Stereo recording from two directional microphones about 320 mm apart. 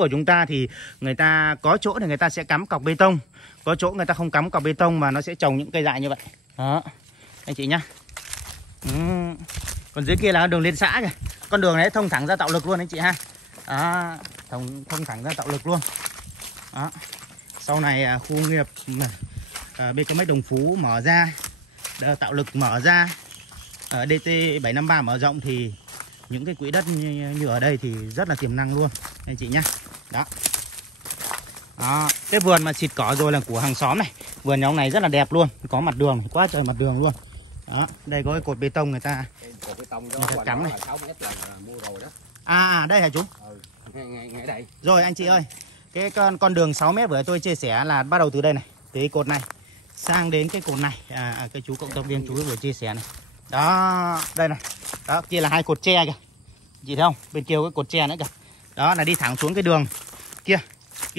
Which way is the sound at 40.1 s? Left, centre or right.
Centre.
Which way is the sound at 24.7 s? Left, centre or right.
Centre.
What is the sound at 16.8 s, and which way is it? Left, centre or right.
Speech, centre.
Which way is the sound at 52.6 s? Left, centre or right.
Centre.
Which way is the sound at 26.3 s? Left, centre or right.
Right.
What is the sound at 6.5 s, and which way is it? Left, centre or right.
Speech, centre.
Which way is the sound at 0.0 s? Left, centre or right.
Centre.